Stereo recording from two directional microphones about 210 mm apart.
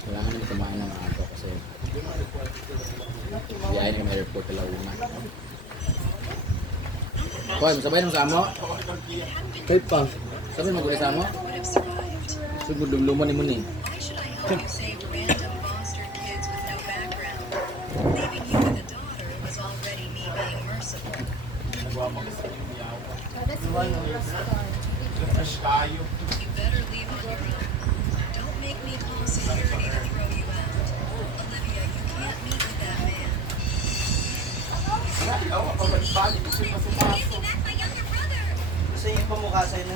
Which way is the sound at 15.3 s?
35° left (ahead or behind).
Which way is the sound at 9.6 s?
30° left (ahead or behind).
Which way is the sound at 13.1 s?
15° right (ahead or behind).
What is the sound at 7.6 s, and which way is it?
Speech, 20° right (ahead or behind).